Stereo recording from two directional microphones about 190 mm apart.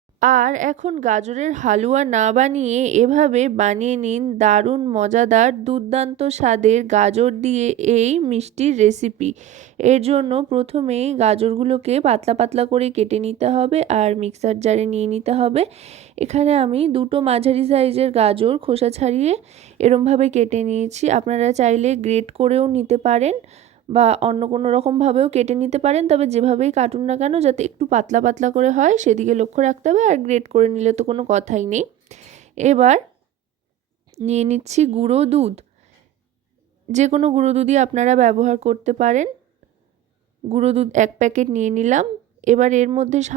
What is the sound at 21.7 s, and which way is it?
Speech, 35° right (ahead or behind).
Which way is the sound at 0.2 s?
40° right (ahead or behind).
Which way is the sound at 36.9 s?
35° right (ahead or behind).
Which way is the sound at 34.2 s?
35° right (ahead or behind).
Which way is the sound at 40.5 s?
30° right (ahead or behind).